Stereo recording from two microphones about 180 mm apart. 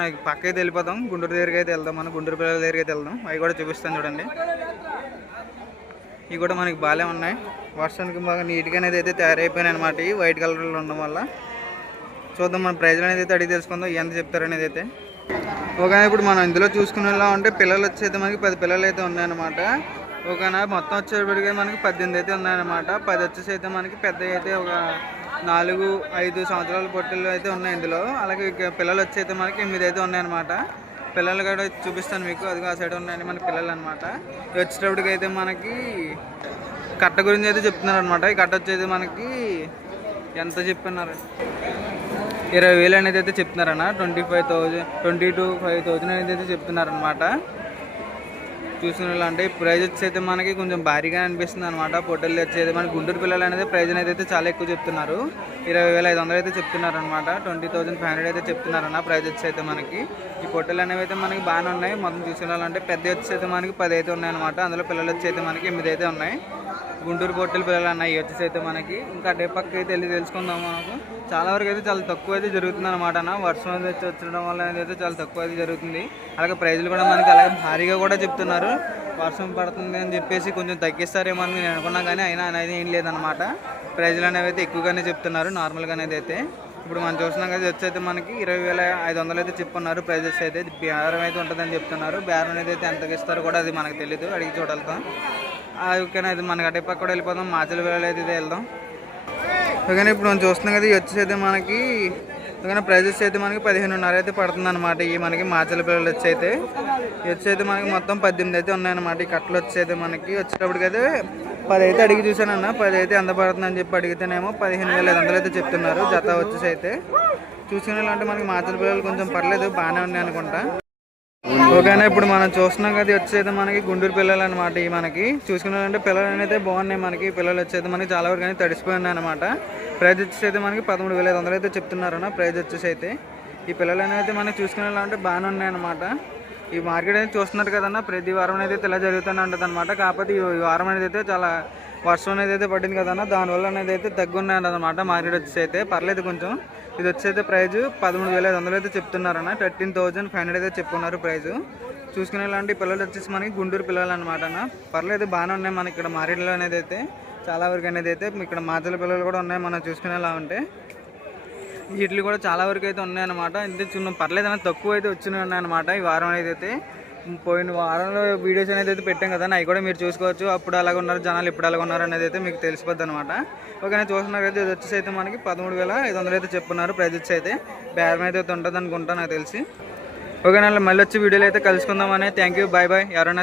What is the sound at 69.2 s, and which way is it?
A man's voice, 10° right (ahead or behind).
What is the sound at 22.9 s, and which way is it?
A man's voice, centre (ahead or behind).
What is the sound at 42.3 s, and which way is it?
A man's voice, 5° right (ahead or behind).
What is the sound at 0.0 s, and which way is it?
Speech, centre (ahead or behind).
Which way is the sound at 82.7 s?
15° right (ahead or behind).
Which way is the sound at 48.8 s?
Centre (ahead or behind).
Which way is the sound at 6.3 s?
Centre (ahead or behind).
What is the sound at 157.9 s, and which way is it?
A man's voice, centre (ahead or behind).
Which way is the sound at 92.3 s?
5° right (ahead or behind).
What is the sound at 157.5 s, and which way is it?
A man's voice, 20° left (ahead or behind).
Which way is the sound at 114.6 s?
5° left (ahead or behind).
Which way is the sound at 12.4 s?
Centre (ahead or behind).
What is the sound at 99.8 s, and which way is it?
Speech, centre (ahead or behind).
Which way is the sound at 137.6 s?
Centre (ahead or behind).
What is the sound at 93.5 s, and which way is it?
A man's voice, 10° right (ahead or behind).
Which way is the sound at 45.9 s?
25° right (ahead or behind).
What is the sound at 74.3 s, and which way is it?
A man's voice, 10° right (ahead or behind).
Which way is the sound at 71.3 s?
5° left (ahead or behind).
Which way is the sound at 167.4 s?
15° right (ahead or behind).